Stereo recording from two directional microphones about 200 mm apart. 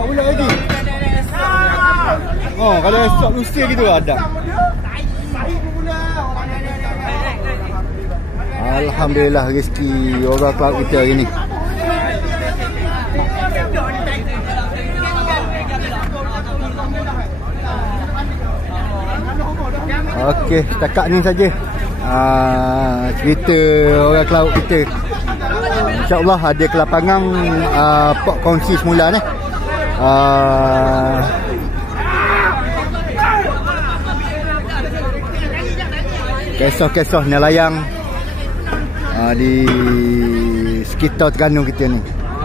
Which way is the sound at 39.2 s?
35° left (ahead or behind).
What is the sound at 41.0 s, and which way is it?
Speech, 20° left (ahead or behind).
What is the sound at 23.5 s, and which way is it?
Speech, 25° left (ahead or behind).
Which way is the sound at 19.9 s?
5° left (ahead or behind).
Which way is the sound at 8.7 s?
25° left (ahead or behind).